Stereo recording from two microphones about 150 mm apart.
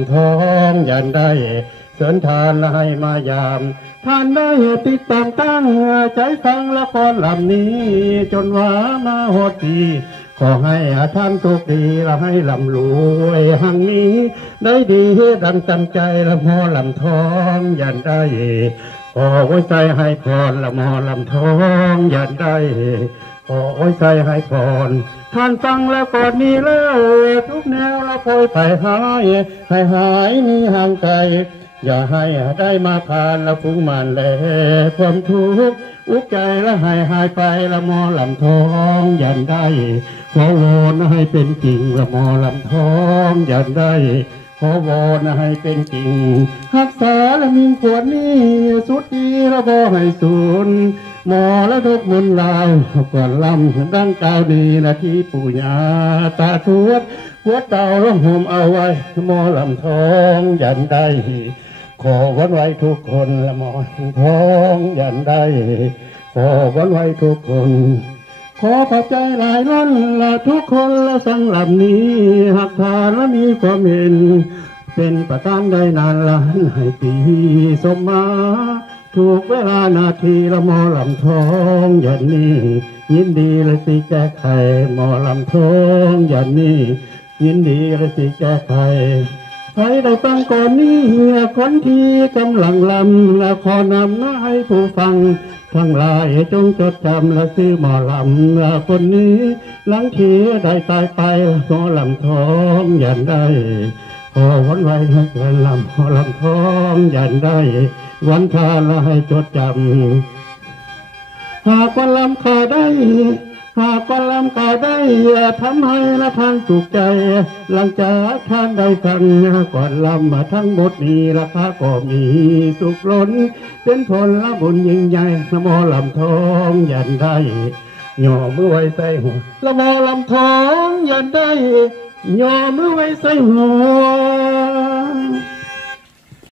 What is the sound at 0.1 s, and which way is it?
Music, 30° right (ahead or behind).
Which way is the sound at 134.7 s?
50° right (ahead or behind).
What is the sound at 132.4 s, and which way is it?
Music, 30° right (ahead or behind).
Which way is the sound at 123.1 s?
30° right (ahead or behind).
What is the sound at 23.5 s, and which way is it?
Speech, 20° right (ahead or behind).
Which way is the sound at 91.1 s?
30° right (ahead or behind).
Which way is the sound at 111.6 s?
30° right (ahead or behind).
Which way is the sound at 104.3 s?
35° right (ahead or behind).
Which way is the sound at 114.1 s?
30° right (ahead or behind).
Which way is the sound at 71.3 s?
45° right (ahead or behind).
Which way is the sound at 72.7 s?
25° right (ahead or behind).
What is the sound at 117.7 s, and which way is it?
Speech, 30° right (ahead or behind).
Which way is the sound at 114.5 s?
25° right (ahead or behind).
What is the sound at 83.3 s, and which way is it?
A man's voice, 35° right (ahead or behind).